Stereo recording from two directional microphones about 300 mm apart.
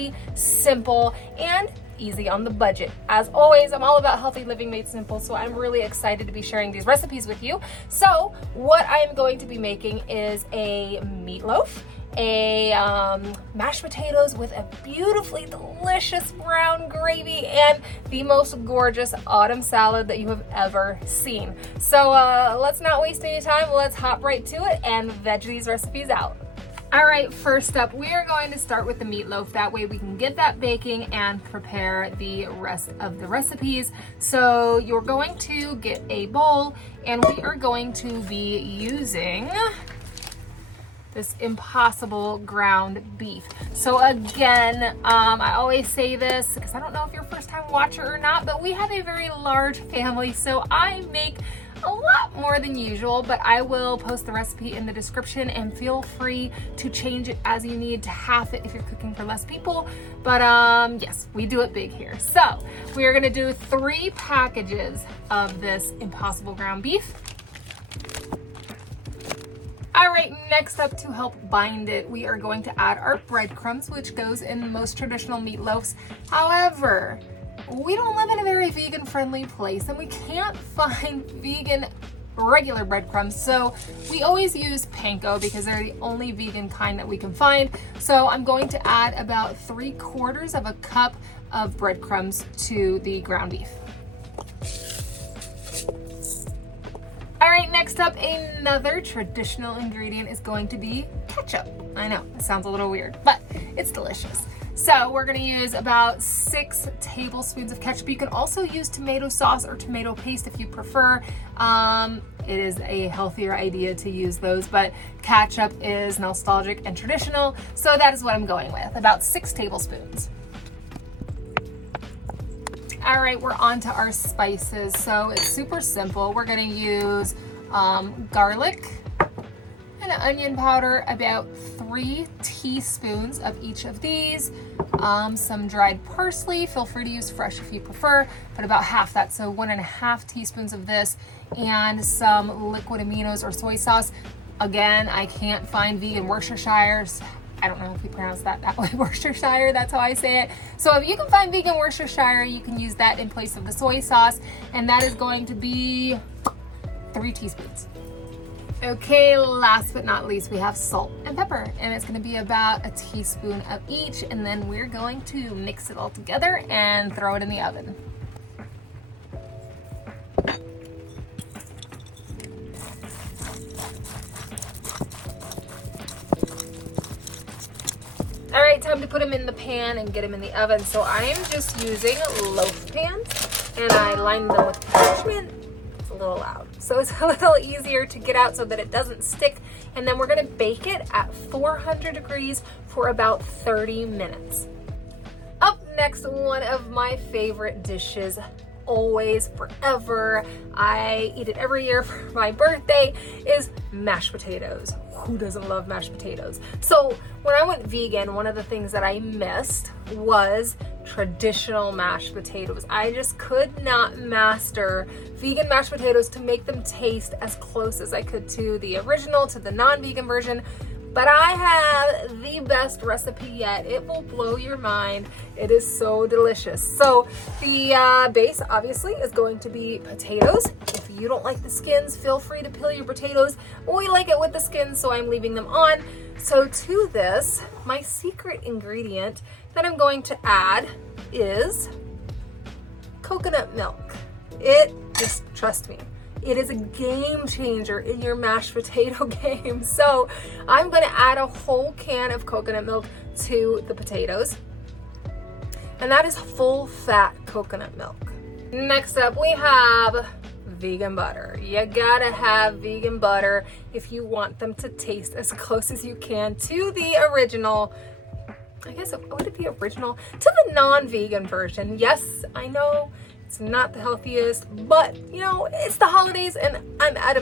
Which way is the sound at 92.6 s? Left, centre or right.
Centre.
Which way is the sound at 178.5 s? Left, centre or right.
Centre.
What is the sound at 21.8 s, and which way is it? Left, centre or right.
A woman's voice, centre.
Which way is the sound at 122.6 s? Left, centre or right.
Centre.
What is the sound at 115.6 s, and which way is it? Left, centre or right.
A woman's voice, centre.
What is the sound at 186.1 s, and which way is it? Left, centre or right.
A woman's voice, centre.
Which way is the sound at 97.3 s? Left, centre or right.
Centre.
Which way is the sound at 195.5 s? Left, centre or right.
Centre.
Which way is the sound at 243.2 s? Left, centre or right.
Centre.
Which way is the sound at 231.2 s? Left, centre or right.
Centre.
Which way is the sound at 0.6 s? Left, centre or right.
Centre.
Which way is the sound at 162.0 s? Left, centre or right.
Centre.